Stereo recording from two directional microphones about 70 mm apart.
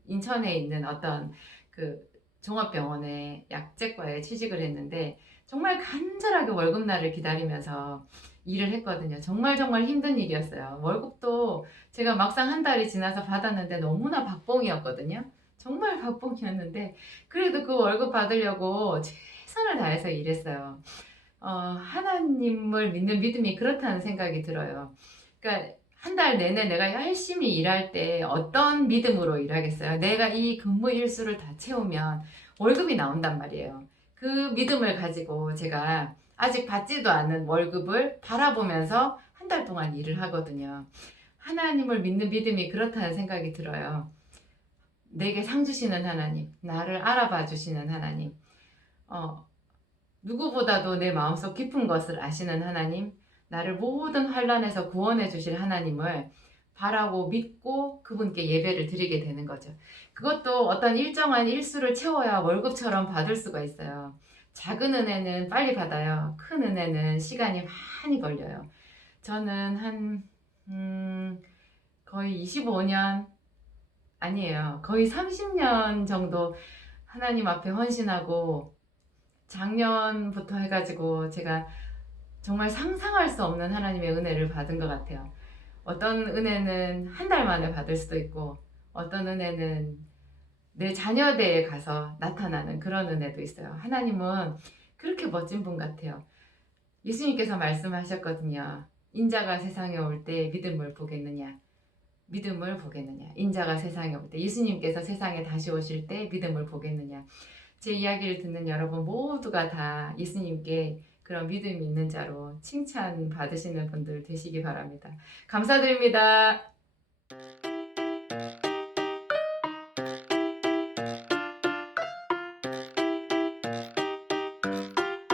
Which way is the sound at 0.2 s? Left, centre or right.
Right.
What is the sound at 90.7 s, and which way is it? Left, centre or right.
A woman's voice, right.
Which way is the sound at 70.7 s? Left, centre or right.
Right.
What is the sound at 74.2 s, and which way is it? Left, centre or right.
A woman's voice, right.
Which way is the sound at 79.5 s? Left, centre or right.
Right.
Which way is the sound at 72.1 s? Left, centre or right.
Right.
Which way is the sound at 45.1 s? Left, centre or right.
Right.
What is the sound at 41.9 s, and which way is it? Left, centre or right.
Speech, right.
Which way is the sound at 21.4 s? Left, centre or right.
Right.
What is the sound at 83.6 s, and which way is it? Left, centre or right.
A woman's voice, right.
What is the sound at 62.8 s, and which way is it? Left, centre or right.
A woman's voice, right.